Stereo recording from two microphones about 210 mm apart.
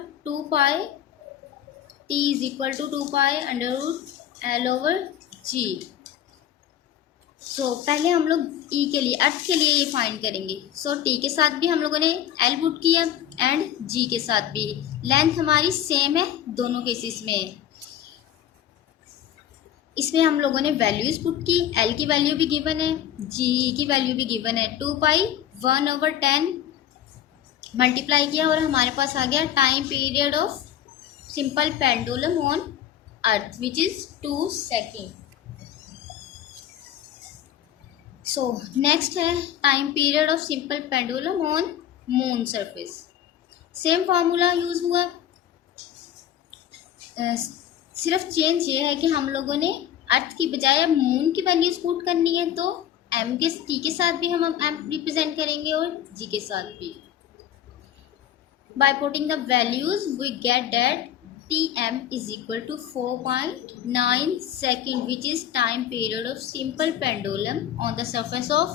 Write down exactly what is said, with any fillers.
To pi T is equal to to pi under root L over जी। सो पहले हम लोग ई के लिए अर्थ के लिए ये फाइंड करेंगे। सो so, टी के साथ भी हम लोगों ने एल पुट किया एंड जी के साथ भी। लेंथ हमारी सेम है दोनों केसेस में। इसमें हम लोगों ने वैल्यूज़ पुट की। एल की वैल्यू भी गिवन है, जी की वैल्यू भी गिवन है। To pi one over ten multiply किया और हमारे पास आ गया time period of simple pendulum on earth which is to second. So next है time period of simple pendulum on moon surface. Same formula use हुआ, uh, सिर्फ change ये है कि हम लोगों ने अर्थ की बजाय अब मून की वैल्यूज पुट करनी है, तो एम के टी के साथ भी हम एम रिप्रेजेंट करेंगे और जी के साथ भी। By putting the values we get that T M is equal to four point nine second which is time period of simple pendulum on the surface of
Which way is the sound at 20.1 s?
50° left (ahead or behind).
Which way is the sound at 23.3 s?
50° left (ahead or behind).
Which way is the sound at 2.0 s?
45° left (ahead or behind).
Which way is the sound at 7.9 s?
50° left (ahead or behind).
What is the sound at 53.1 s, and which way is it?
A woman's voice, 55° left (ahead or behind).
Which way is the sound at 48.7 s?
55° left (ahead or behind).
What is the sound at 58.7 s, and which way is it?
A woman's voice, 55° left (ahead or behind).